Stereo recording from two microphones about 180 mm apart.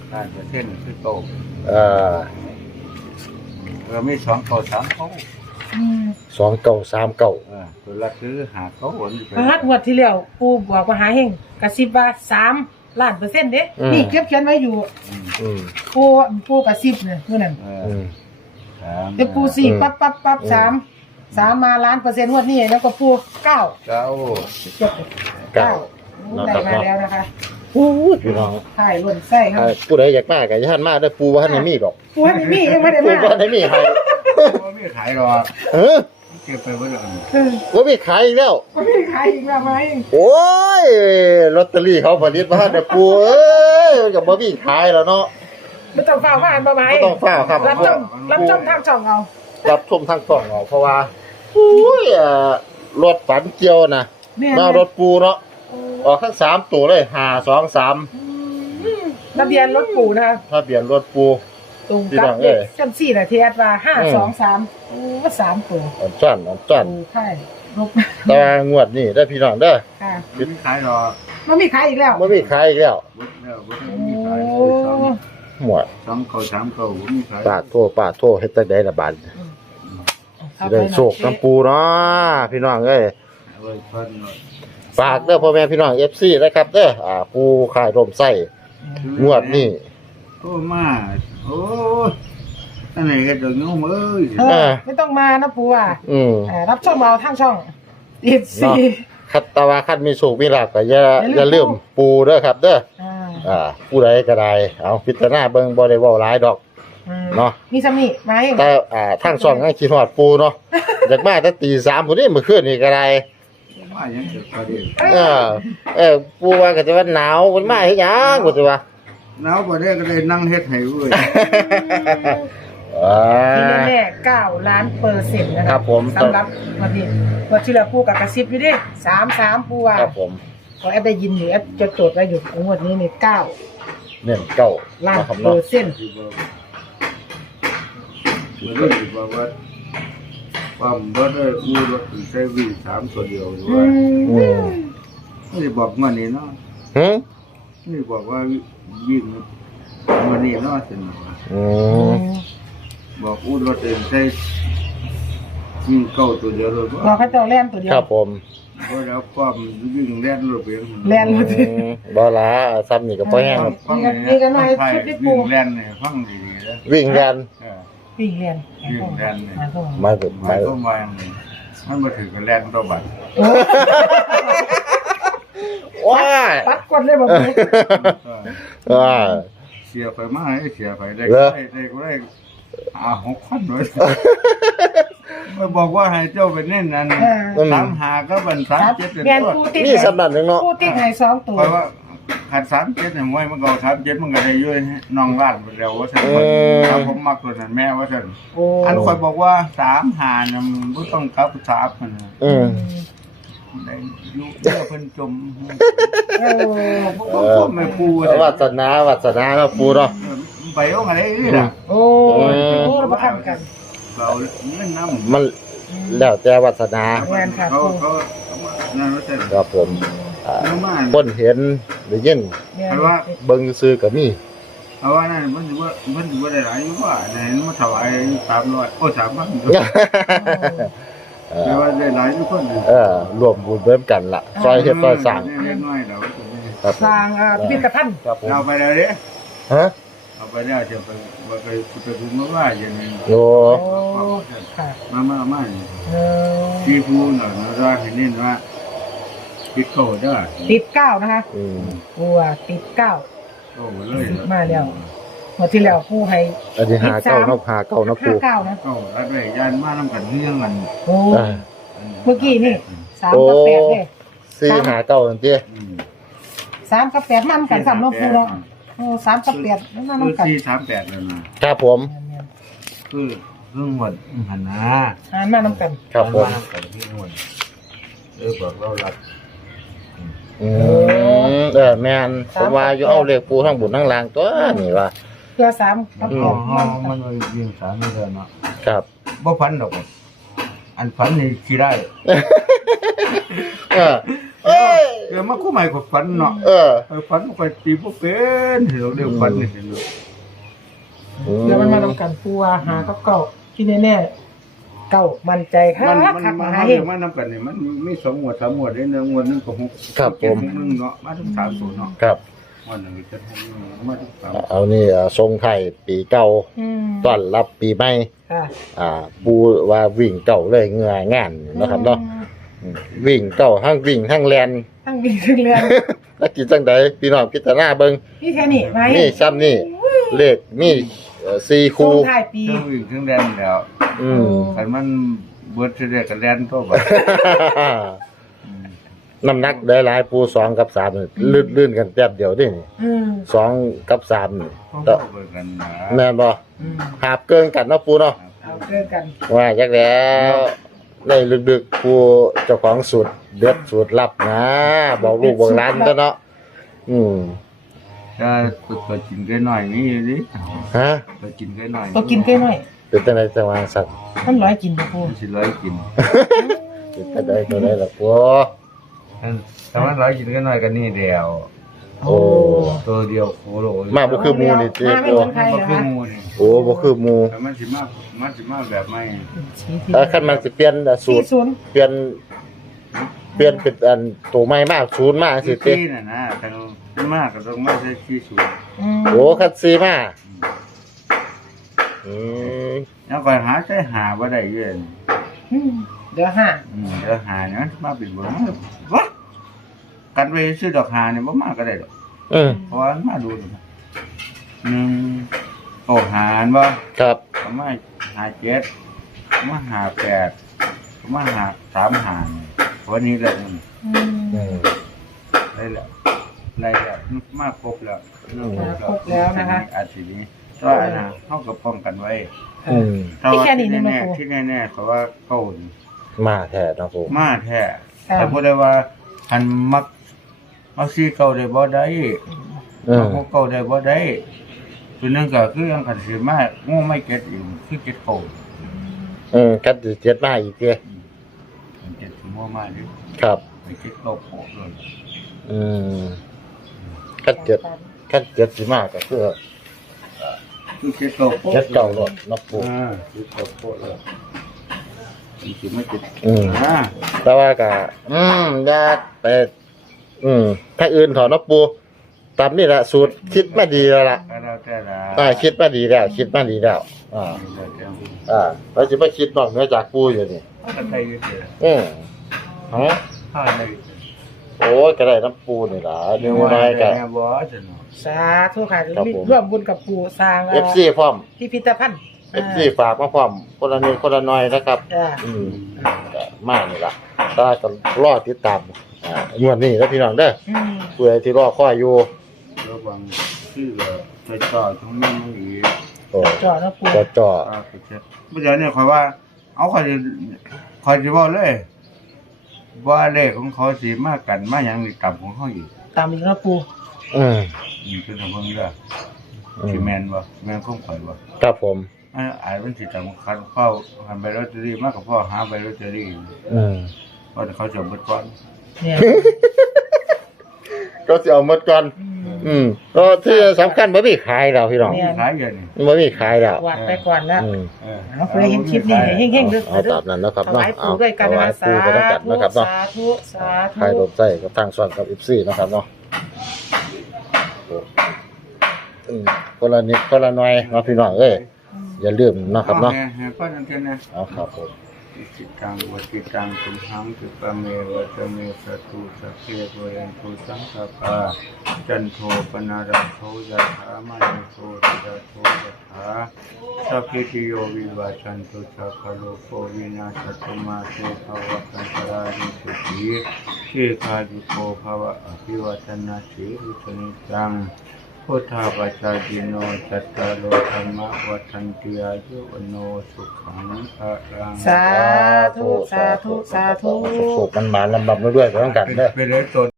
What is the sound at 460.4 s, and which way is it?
Speech, centre (ahead or behind).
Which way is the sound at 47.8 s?
55° left (ahead or behind).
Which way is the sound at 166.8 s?
20° right (ahead or behind).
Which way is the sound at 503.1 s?
35° right (ahead or behind).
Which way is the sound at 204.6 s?
15° right (ahead or behind).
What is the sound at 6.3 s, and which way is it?
Speech, centre (ahead or behind).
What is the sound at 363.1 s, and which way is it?
Speech, 10° right (ahead or behind).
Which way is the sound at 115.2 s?
Centre (ahead or behind).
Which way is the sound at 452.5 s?
5° right (ahead or behind).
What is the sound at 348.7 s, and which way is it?
Speech, 55° left (ahead or behind).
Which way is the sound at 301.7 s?
45° left (ahead or behind).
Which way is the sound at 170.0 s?
15° right (ahead or behind).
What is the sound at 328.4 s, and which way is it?
A woman's voice, 50° left (ahead or behind).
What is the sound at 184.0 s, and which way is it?
Speech, 15° right (ahead or behind).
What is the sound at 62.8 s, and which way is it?
A woman's voice, 55° left (ahead or behind).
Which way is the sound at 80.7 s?
10° right (ahead or behind).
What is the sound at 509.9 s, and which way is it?
Speech, 35° right (ahead or behind).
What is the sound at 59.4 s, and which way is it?
A woman's voice, 50° left (ahead or behind).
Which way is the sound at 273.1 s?
35° right (ahead or behind).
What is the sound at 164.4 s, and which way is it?
Speech, 55° left (ahead or behind).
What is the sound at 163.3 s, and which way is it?
Speech, 10° right (ahead or behind).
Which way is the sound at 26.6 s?
55° left (ahead or behind).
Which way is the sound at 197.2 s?
35° right (ahead or behind).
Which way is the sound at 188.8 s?
50° left (ahead or behind).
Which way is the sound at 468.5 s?
Centre (ahead or behind).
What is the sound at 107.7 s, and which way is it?
A woman's voice, 50° left (ahead or behind).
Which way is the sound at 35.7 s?
30° right (ahead or behind).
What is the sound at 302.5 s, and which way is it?
Speech, 35° left (ahead or behind).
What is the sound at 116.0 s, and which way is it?
Speech, 5° left (ahead or behind).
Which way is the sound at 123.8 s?
55° left (ahead or behind).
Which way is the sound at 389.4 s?
10° right (ahead or behind).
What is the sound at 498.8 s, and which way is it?
A man's voice, 35° right (ahead or behind).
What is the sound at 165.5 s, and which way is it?
A man's voice, 35° right (ahead or behind).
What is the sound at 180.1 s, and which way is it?
A man's voice, 35° right (ahead or behind).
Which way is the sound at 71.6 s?
55° left (ahead or behind).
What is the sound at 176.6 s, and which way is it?
Speech, 55° left (ahead or behind).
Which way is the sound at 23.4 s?
45° left (ahead or behind).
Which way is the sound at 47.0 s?
15° right (ahead or behind).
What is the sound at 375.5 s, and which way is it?
Speech, 55° left (ahead or behind).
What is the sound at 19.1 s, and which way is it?
Speech, 45° left (ahead or behind).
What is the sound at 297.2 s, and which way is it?
Speech, 30° right (ahead or behind).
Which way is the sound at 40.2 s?
15° right (ahead or behind).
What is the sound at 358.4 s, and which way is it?
Speech, 30° right (ahead or behind).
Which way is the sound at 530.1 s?
20° right (ahead or behind).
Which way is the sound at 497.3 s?
15° right (ahead or behind).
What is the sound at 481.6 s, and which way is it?
Speech, 50° left (ahead or behind).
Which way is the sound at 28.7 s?
60° left (ahead or behind).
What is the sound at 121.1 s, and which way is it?
Speech, centre (ahead or behind).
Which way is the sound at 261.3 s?
10° right (ahead or behind).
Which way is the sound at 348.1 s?
15° right (ahead or behind).